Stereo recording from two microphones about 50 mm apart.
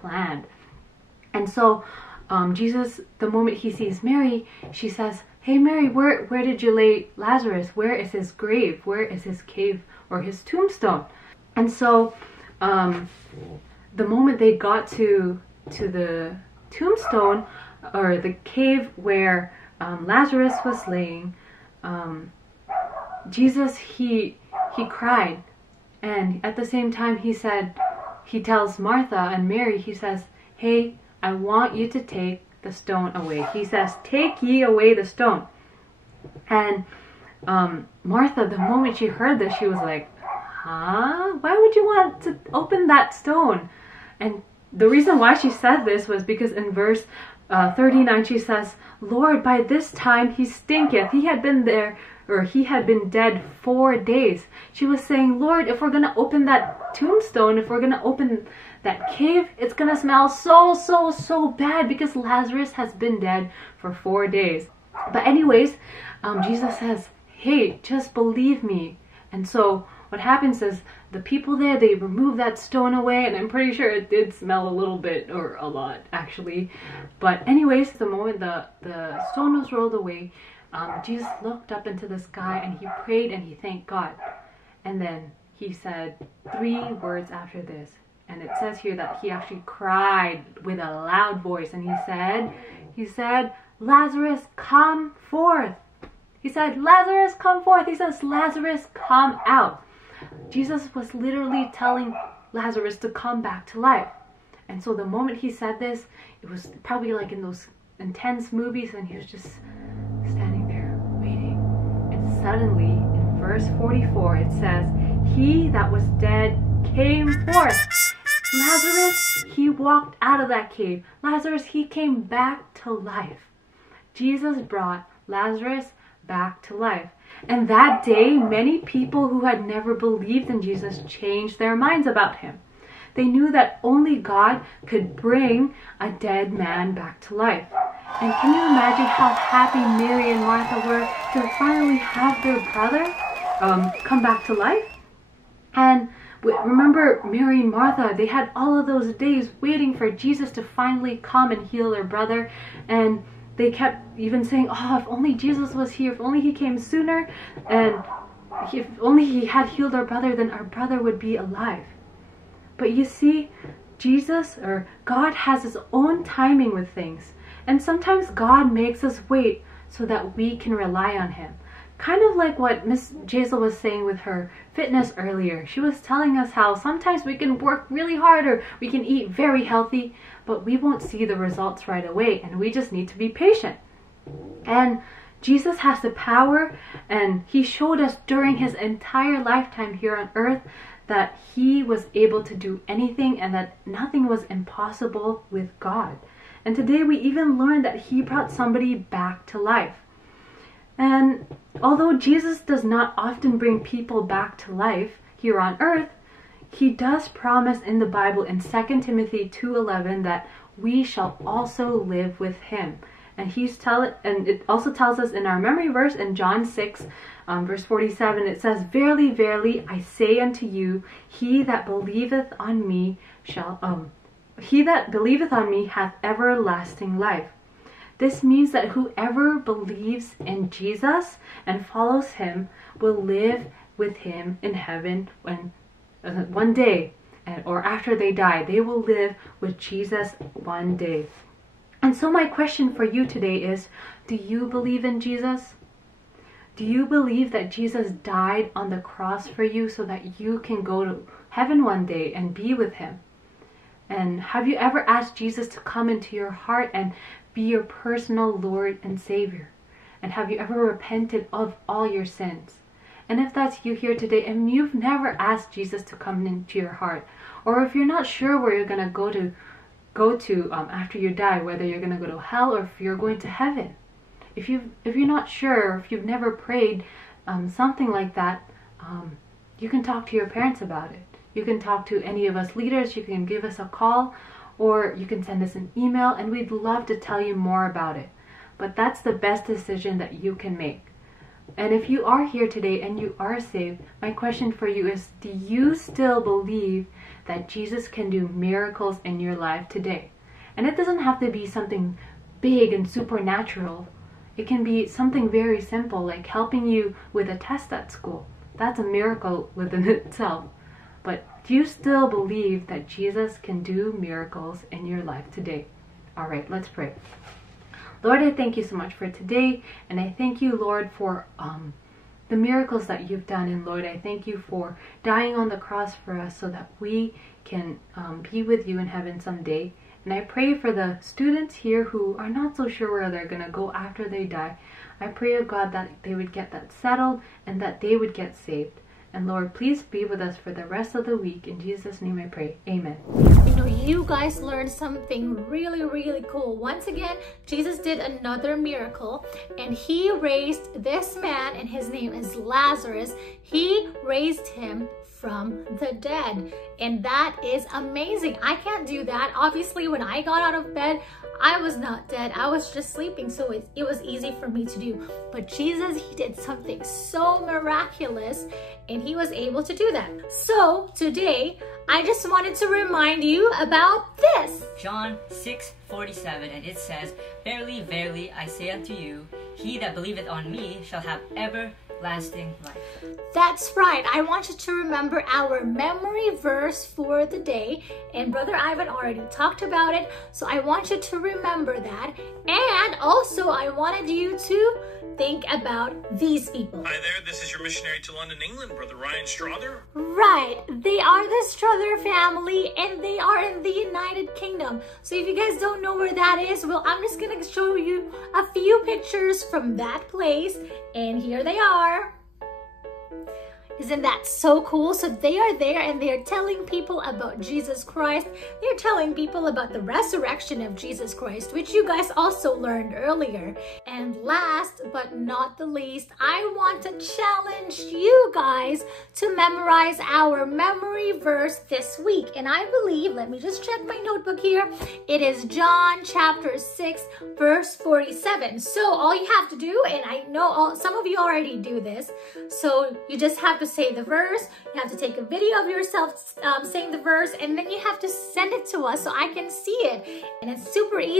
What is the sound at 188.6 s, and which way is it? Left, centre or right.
Speech, right.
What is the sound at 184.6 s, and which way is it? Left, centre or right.
Speech, right.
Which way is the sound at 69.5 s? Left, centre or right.
Right.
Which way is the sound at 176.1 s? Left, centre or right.
Right.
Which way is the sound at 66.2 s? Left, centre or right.
Right.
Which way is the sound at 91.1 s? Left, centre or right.
Right.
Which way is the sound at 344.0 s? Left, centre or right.
Centre.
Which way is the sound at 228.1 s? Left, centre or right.
Right.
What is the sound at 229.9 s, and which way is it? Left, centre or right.
Speech, right.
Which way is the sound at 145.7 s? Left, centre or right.
Right.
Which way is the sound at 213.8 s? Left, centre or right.
Right.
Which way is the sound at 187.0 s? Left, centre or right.
Right.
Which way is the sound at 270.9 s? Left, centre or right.
Right.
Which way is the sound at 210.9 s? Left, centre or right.
Right.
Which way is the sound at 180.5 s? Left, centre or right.
Right.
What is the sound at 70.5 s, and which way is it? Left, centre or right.
Speech, right.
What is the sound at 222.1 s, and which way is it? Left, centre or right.
Speech, right.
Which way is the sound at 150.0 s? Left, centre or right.
Right.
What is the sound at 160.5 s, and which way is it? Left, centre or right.
A woman's voice, centre.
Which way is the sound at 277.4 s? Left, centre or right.
Right.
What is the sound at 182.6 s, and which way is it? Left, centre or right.
Speech, right.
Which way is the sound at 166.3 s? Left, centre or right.
Right.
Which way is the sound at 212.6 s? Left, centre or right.
Right.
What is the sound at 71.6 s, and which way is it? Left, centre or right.
A woman's voice, right.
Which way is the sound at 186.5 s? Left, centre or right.
Centre.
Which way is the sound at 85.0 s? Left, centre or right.
Right.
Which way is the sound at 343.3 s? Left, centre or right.
Left.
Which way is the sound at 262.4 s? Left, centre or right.
Centre.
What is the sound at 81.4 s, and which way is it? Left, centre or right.
A woman's voice, right.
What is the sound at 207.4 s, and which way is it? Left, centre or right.
A woman's voice, centre.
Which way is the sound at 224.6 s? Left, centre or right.
Right.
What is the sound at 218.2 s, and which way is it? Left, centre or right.
Speech, right.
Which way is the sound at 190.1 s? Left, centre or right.
Right.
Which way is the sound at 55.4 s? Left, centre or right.
Right.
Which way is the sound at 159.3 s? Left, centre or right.
Right.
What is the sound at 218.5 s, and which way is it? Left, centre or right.
Speech, right.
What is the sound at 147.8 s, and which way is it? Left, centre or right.
Speech, right.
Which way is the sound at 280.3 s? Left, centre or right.
Right.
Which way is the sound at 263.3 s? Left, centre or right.
Right.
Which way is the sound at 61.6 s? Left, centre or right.
Right.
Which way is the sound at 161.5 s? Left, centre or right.
Right.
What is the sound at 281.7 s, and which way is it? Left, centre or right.
Speech, right.